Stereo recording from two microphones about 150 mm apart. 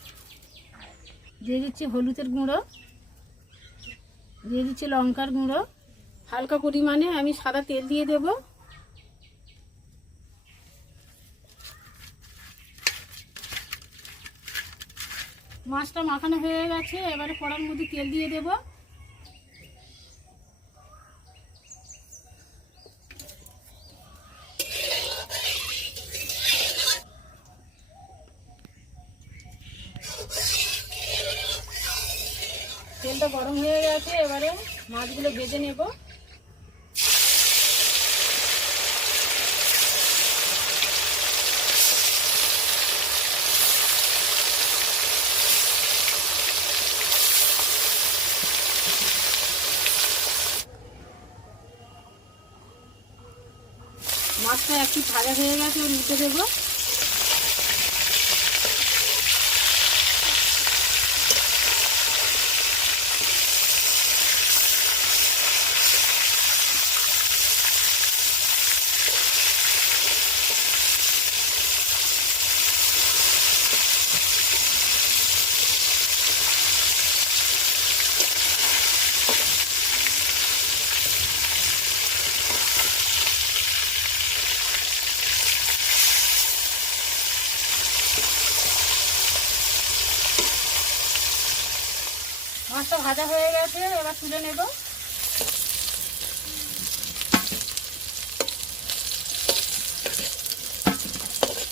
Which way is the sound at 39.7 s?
10° left (ahead or behind).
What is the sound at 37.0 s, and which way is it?
Hiss, 5° left (ahead or behind).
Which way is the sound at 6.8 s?
Centre (ahead or behind).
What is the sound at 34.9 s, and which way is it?
Speech, 20° left (ahead or behind).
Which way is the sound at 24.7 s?
5° left (ahead or behind).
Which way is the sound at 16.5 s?
5° left (ahead or behind).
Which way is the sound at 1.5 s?
15° left (ahead or behind).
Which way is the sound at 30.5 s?
Centre (ahead or behind).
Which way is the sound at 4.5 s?
15° left (ahead or behind).